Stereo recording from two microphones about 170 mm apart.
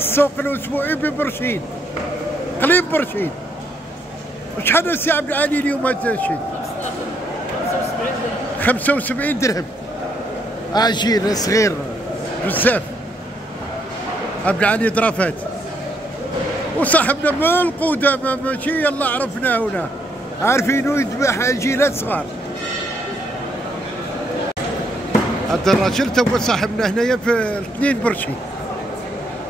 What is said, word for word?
السوق الاسبوعي ببرشيد قليب برشيد. شحال السي عبد العالي اليوم هذا الشيء؟ خمسة وسبعين درهم. اجير صغير بزاف. عبد العالي ظرافات وصاحبنا من القدامى ماشي يلا عرفناه هنا عارفينو يذبح جيلات صغار. هذا الراجل تو صاحبنا هنايا في الاثنين برشيد.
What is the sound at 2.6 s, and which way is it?
A man's voice, 10° left (ahead or behind).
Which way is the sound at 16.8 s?
10° left (ahead or behind).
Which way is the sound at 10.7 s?
25° left (ahead or behind).